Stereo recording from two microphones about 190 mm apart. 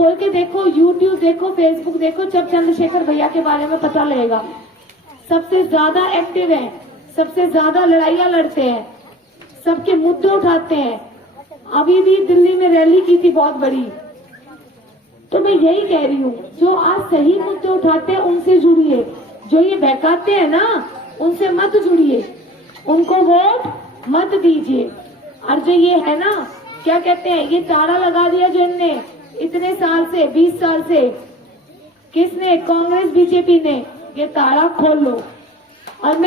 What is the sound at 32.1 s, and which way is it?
A woman's voice, 35° left (ahead or behind).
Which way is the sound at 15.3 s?
35° left (ahead or behind).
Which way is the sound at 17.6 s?
35° left (ahead or behind).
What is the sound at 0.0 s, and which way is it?
A woman's voice, 35° left (ahead or behind).